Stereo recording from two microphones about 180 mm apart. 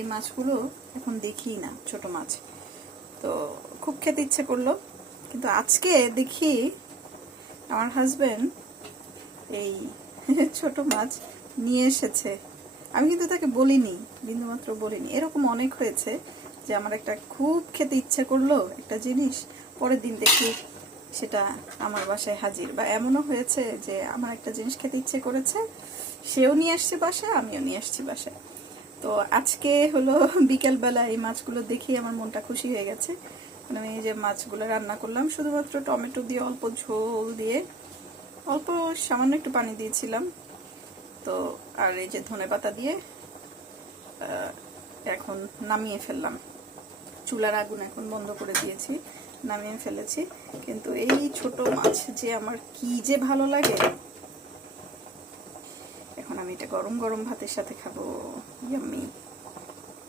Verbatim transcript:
এই মাছগুলো এখন দেখি না, ছোট মাছ, তো খুব খেতে ইচ্ছে করলো। কিন্তু আজকে দেখি আমার হাজবেন্ড এই ছোট মাছ নিয়ে এসেছে। আমি কিন্তু তাকে বলিনি, বিন্দুমাত্র বলিনি। এরকম অনেক হয়েছে যে আমার একটা খুব খেতে ইচ্ছে করলো একটা জিনিস, পরের দিন দেখি সেটা আমার বাসায় হাজির। বা এমনও হয়েছে যে আমার একটা জিনিস খেতে ইচ্ছে করেছে, সেও নিয়ে আসছে বাসায়, আমিও নিয়ে আসছি বাসায়। তো আজকে হলো বিকেলবেলা এই মাছগুলো দেখে আমার মনটা খুশি হয়ে গেছে। আমি এই যে মাছগুলো রান্না করলাম শুধুমাত্র টমেটো দিয়ে, অল্প ঝোল দিয়ে, অল্প সামান্য একটু পানি দিয়েছিলাম তো, আর এই যে ধনেপাতা দিয়ে এখন নামিয়ে ফেললাম। চুলার আগুন এখন বন্ধ করে দিয়েছি, নামিয়ে ফেলেছি। কিন্তু এই ছোট মাছ যে আমার কি যে ভালো লাগে, এখন আমি এটা গরম গরম ভাতের সাথে খাবো। ইয়াম্মি।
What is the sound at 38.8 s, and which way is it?
Speech, 20° right (ahead or behind).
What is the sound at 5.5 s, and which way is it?
Speech, 25° right (ahead or behind).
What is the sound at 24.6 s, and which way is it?
Speech, 25° right (ahead or behind).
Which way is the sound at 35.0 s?
20° right (ahead or behind).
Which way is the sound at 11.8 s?
20° right (ahead or behind).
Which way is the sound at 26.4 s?
25° right (ahead or behind).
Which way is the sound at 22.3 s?
25° right (ahead or behind).